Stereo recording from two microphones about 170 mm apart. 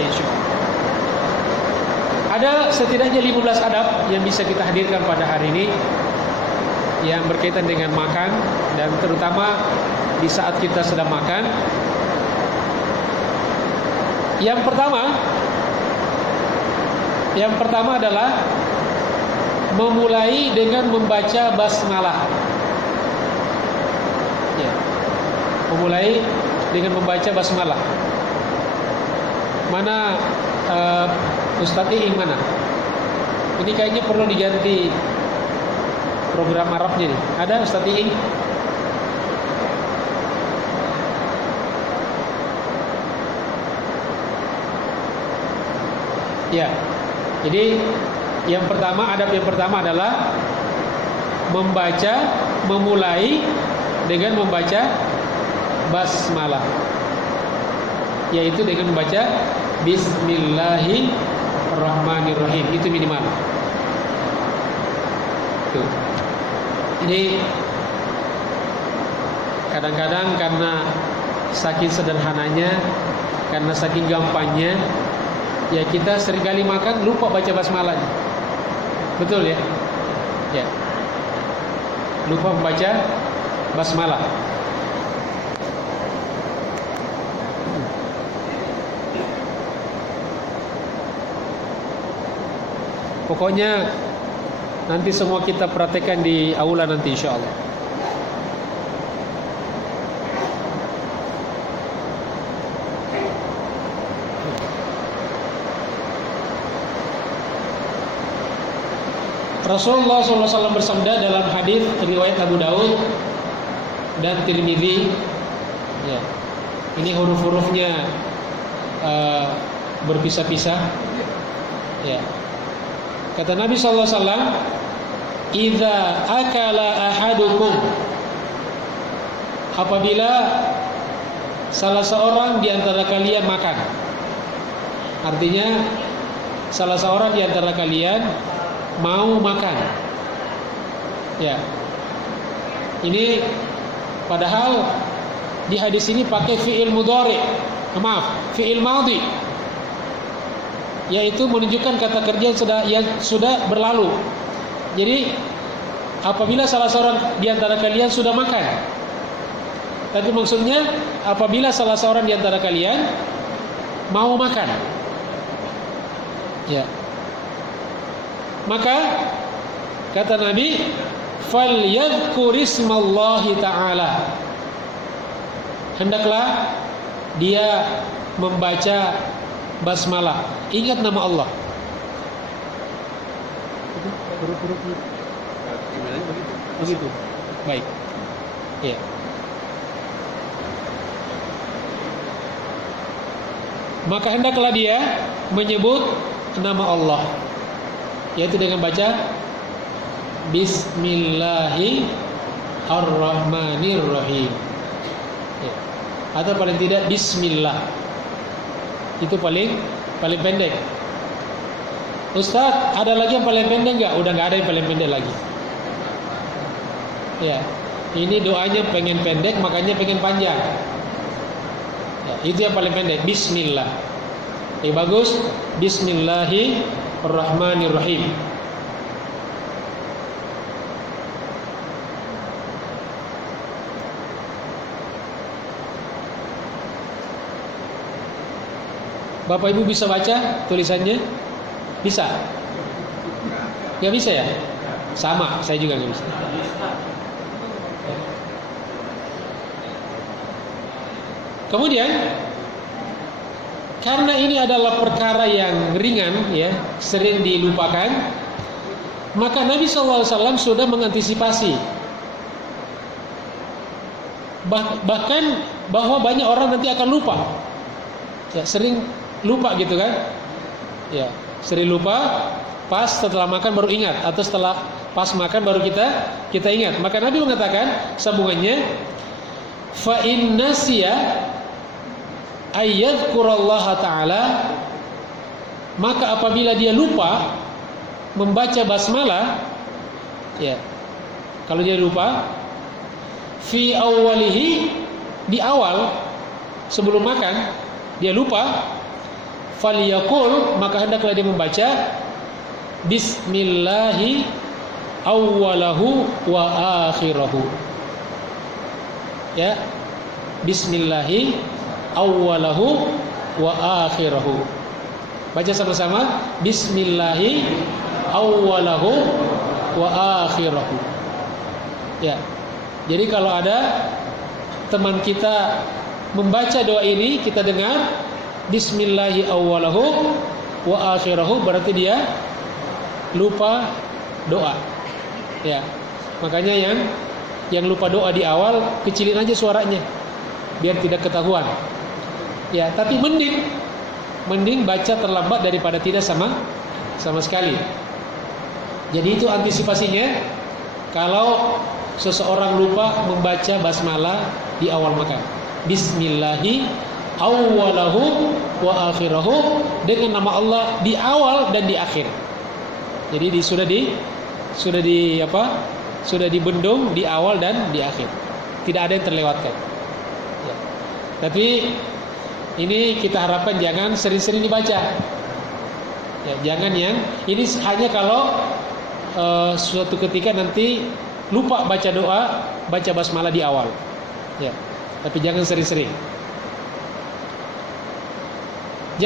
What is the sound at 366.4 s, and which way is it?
Speech, 35° right (ahead or behind).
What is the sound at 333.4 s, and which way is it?
A man's voice, 30° right (ahead or behind).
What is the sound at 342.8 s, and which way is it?
A man's voice, 30° right (ahead or behind).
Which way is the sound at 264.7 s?
35° right (ahead or behind).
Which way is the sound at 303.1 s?
35° right (ahead or behind).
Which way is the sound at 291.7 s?
35° right (ahead or behind).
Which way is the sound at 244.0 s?
30° right (ahead or behind).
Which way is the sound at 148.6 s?
30° right (ahead or behind).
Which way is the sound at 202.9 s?
35° right (ahead or behind).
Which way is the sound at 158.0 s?
30° right (ahead or behind).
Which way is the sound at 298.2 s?
35° right (ahead or behind).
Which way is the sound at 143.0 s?
30° right (ahead or behind).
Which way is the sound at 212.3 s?
35° right (ahead or behind).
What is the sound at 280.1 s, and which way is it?
A woman's voice, 35° right (ahead or behind).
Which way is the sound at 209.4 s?
35° right (ahead or behind).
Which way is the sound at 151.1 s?
30° right (ahead or behind).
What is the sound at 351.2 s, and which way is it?
A man's voice, 35° right (ahead or behind).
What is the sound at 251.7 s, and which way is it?
A man's voice, 35° right (ahead or behind).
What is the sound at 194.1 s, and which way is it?
A man's voice, 35° right (ahead or behind).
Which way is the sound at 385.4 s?
30° right (ahead or behind).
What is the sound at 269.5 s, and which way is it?
A man's voice, 30° right (ahead or behind).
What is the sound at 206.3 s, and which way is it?
A man's voice, 30° right (ahead or behind).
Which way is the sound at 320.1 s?
30° right (ahead or behind).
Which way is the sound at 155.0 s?
30° right (ahead or behind).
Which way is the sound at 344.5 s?
35° right (ahead or behind).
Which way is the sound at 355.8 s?
30° right (ahead or behind).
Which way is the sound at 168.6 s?
35° right (ahead or behind).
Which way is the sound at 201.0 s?
35° right (ahead or behind).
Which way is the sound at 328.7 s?
35° right (ahead or behind).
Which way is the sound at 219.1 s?
35° right (ahead or behind).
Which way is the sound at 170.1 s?
35° right (ahead or behind).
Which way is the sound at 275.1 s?
30° right (ahead or behind).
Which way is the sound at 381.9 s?
35° right (ahead or behind).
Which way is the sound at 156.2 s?
35° right (ahead or behind).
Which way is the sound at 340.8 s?
30° right (ahead or behind).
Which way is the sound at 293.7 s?
30° right (ahead or behind).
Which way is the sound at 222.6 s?
35° right (ahead or behind).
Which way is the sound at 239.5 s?
35° right (ahead or behind).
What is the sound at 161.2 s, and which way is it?
A man's voice, 35° right (ahead or behind).